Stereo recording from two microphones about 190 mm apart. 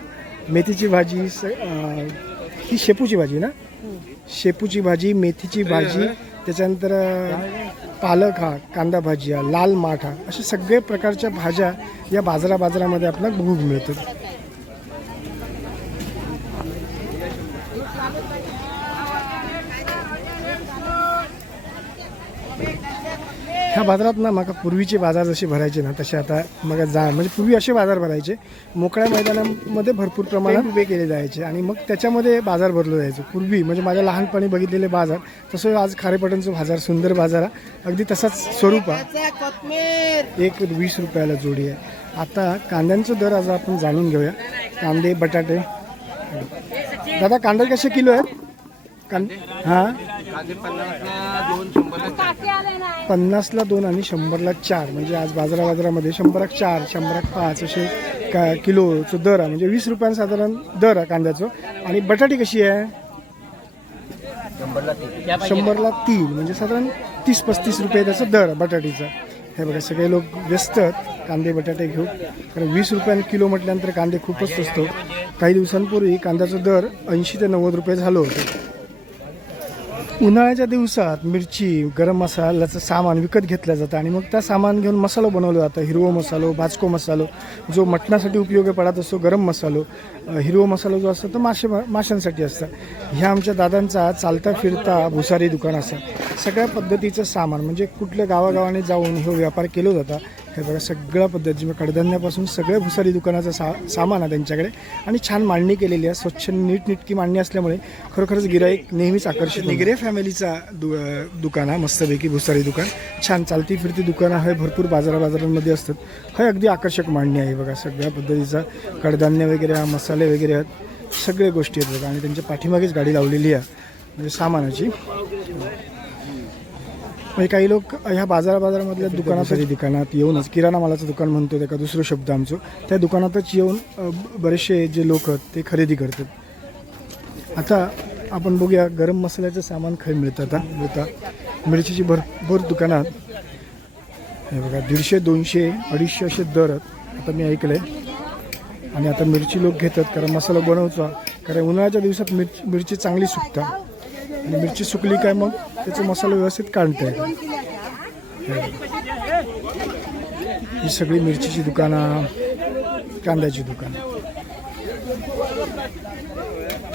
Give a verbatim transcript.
मेथीची भाजी, ही शेपूची भाजी ना, शेपूची भाजी, मेथीची भाजी, त्याच्यानंतर पालक हा, कांदा भाजी हा, लाल माठ हा, अशा सगळे प्रकारच्या भाज्या या बाजारा बाजारामध्ये आपल्याला बघून मिळतात. ह्या बाजारात ना मग पूर्वीचे बाजार जसे भरायचे ना तसे आता मग जा म्हणजे पूर्वी असे बाजार भरायचे, मोकळ्या मैदानामध्ये भरपूर प्रमाणात उभे केले जायचे आणि मग त्याच्यामध्ये बाजार भरलो जायचं. पूर्वी म्हणजे माझ्या लहानपणी बघितलेले बाजार तसं आज खारेपाटणचं बाजार, सुंदर बाजार अगदी तसाच स्वरूप आहे. एक वीस रुपयाला जोडी आहे. आता कांद्यांचं दर आज आपण जाणून घेऊया. कांदे, बटाटे. दादा कांदे कसे किलो आहेत? कांदे हां पन्नासला दोन आणि शंभरला चार, म्हणजे आज बाजारा बाजारामध्ये शंभराक चार, शंभराक पाच असे का किलोचं दर आहे, म्हणजे वीस रुपयांना साधारण दर आहे कांद्याचं. आणि बटाटी कशी आहे? शंभरला तीन, म्हणजे साधारण तीस पस्तीस रुपये त्याचा दर आहे बटाटीचा. हे बघा सगळे लोक व्यस्त आहेत कांदे बटाटे घेऊन, कारण वीस रुपयांनी किलो म्हटल्यानंतर कांदे खूपच असतो. काही दिवसांपूर्वी कांद्याचा दर ऐंशी ते नव्वद रुपये झालं होतं. उन्हाळ्याच्या दिवसात मिरची, गरम मसाल्याचं सामान विकत घेतलं जातं आणि मग त्या सामान घेऊन मसालो बनवलं जातं. हिरवो मसालो, भाजको मसालो जो मटणासाठी उपयोगी पडत असतो, गरम मसालो. हिरवो मसालो जो असतो तो मासे माशांसाठी असतं. ह्या आमच्या दादांचा चालता फिरता भुसारी दुकान असं सगळ्या पद्धतीचं सामान, म्हणजे कुठल्या गावागावाने जाऊन हे व्यापार केला जाता. हे बघा सगळ्या पद्धतीचे म्हणजे कडधान्यापासून सगळ्या भुसारी दुकानाचं सा सामान आहे त्यांच्याकडे आणि छान मांडणी केलेली आहे. स्वच्छ नीटनीटकी मांडणी असल्यामुळे खरोखरच गिराईक नेहमीच आकर्षित. निगरे फॅमिलीचा दु दुकान आहे मस्तपैकी भुसारी दुकान. छान चालती फिरती दुकानं हे भरपूर बाजारा बाजारांमध्ये असतात. हे अगदी आकर्षक मांडणी आहे बघा. सगळ्या पद्धतीचा कडधान्य वगैरे, मसाले वगैरे आहेत, सगळ्या गोष्टी आहेत बघा. आणि त्यांच्या पाठीमागेच गाडी लावलेली आहे म्हणजे सामानाची. म्हणजे काही लोक ह्या बाजारा बाजारामधल्या दुकानात दुकानात येऊनच, किराणा मालाचं दुकान म्हणतो त्या का दुसरं शब्द आमचं, त्या दुकानातच येऊन बरेचसे जे लोक आहेत ते खरेदी करतात. आता आपण बघूया गरम मसाल्याचं सामान खाई मिळतं. आता मिळतात मिरचीची भरपूर दुकानात हे बघा दीडशे, दोनशे, अडीचशे असे दर आहेत आता मी ऐकलं आहे. आणि आता मिरची लोक घेतात कारण मसाला बनवचा, कारण उन्हाळ्याच्या दिवसात मिरची मिरची चांगली सुकतात आणि मिरची सुकली काय मग त्याचा मसाला व्यवस्थित काढता येतो. ही सगळी मिरचीची दुकानं, कांद्याची दुकानं.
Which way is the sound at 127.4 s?
Centre (ahead or behind).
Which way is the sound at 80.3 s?
5° right (ahead or behind).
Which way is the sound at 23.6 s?
10° left (ahead or behind).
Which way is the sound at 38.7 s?
50° left (ahead or behind).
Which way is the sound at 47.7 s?
Centre (ahead or behind).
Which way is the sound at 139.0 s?
15° left (ahead or behind).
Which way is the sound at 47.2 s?
Centre (ahead or behind).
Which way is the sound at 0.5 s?
10° left (ahead or behind).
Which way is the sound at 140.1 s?
Centre (ahead or behind).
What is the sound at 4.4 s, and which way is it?
A man's voice, centre (ahead or behind).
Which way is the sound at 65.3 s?
5° right (ahead or behind).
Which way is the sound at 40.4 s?
5° right (ahead or behind).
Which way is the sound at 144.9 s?
Centre (ahead or behind).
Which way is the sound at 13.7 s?
20° right (ahead or behind).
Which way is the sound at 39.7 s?
25° left (ahead or behind).